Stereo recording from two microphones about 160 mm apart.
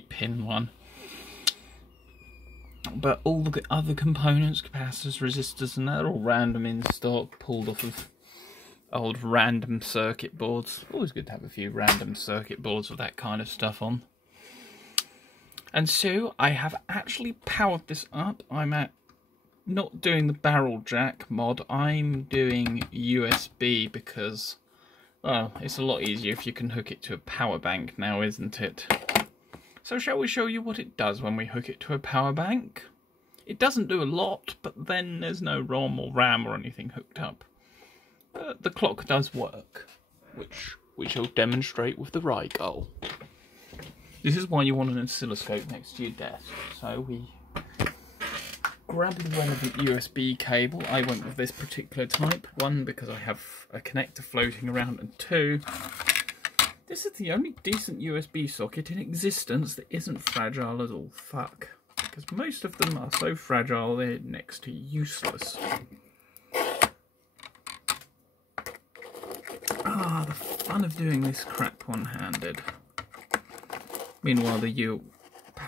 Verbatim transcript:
pin one. But all the other components, capacitors, resistors, and that are all random in stock, pulled off of old random circuit boards. Always good to have a few random circuit boards with that kind of stuff on. And so I have actually powered this up. I'm at not doing the barrel jack mod, I'm doing U S B because, well, it's a lot easier if you can hook it to a power bank now, isn't it? So shall we show you what it does when we hook it to a power bank? It doesn't do a lot, but then there's no ROM or RAM or anything hooked up. Uh, the clock does work, which we shall demonstrate with the Rigol. This is why you want an oscilloscope next to your desk. So we grab the relevant U S B cable. I went with this particular type. One, because I have a connector floating around, and two, this is the only decent U S B socket in existence that isn't fragile at all. Fuck. Because most of them are so fragile they're next to useless. Ah, the fun of doing this crap one-handed. Meanwhile, the U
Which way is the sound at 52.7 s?
25° left (ahead or behind).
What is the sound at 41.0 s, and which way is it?
Speech, 10° left (ahead or behind).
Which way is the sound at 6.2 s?
15° left (ahead or behind).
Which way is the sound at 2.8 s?
5° right (ahead or behind).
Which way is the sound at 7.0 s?
30° left (ahead or behind).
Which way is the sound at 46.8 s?
20° left (ahead or behind).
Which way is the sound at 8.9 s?
5° left (ahead or behind).